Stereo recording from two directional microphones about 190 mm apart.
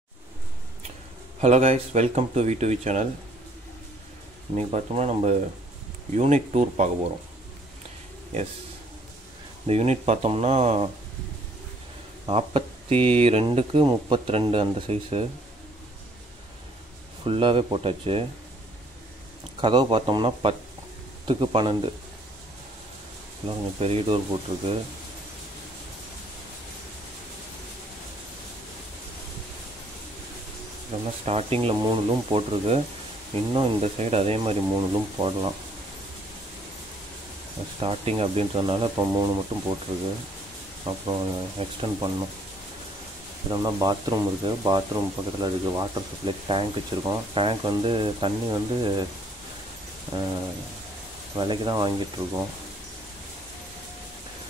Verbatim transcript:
Hello guys, welcome to V two V channel. இன்னைக்கு பார்த்தோம்னா நம்ம யூனிட் டூர் பார்க்க போகிறோம். எஸ், இந்த யூனிட் பார்த்தோம்னா நாற்பத்தி ரெண்டுக்கு முப்பத்தி ரெண்டு அந்த சைஸு ஃபுல்லாகவே போட்டாச்சு. கதவு பார்த்தோம்னா பத்துக்கு பன்னெண்டு எல்லாம் கொஞ்சம் பெரிய டோர் போட்டிருக்கு. இதெல்லாம் ஸ்டார்டிங்கில் மூணு லூம் போட்டிருக்கு. இன்னும் இந்த சைடு அதே மாதிரி மூணு லூம் போடலாம். ஸ்டார்டிங் அப்படின்றதுனால இப்போ மூணு மட்டும் போட்டிருக்கு. அப்புறம் எக்ஸ்டெண்ட் பண்ணோம். இதெல்லாம் பாத்ரூம் இருக்குது. பாத்ரூம் பக்கத்தில் இருக்குது வாட்டர் சப்ளை டேங்க் வச்சுருக்கோம். டேங்க் வந்து தண்ணி வந்து விலைக்கு தான் வாங்கிட்டுருக்கோம்.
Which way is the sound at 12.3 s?
30° right (ahead or behind).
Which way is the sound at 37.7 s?
30° right (ahead or behind).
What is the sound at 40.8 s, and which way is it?
Speech, 25° right (ahead or behind).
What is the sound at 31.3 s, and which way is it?
Speech, 30° right (ahead or behind).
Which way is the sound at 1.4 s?
35° right (ahead or behind).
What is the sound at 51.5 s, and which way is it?
Speech, 25° right (ahead or behind).